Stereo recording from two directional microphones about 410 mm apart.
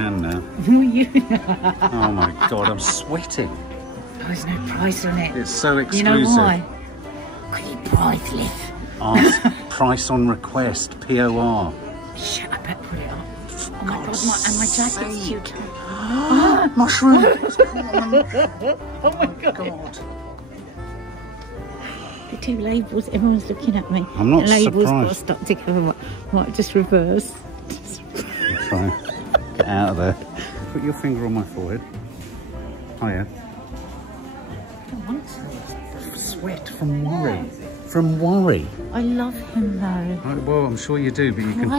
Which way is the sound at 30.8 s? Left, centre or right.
Centre.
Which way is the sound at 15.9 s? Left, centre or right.
Centre.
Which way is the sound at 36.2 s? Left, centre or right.
Centre.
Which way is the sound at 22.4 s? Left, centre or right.
Right.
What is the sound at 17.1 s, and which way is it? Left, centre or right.
Speech, right.